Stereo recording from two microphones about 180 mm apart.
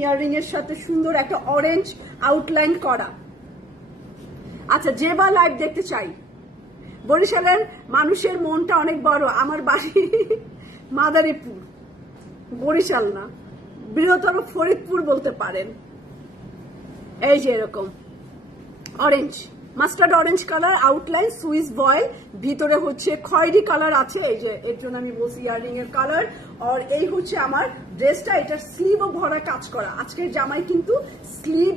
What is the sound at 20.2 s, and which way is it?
A woman's voice, 20° right (ahead or behind).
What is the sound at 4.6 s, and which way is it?
A woman's voice, 15° right (ahead or behind).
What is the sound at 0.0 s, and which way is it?
A woman's voice, 15° right (ahead or behind).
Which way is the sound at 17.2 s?
15° right (ahead or behind).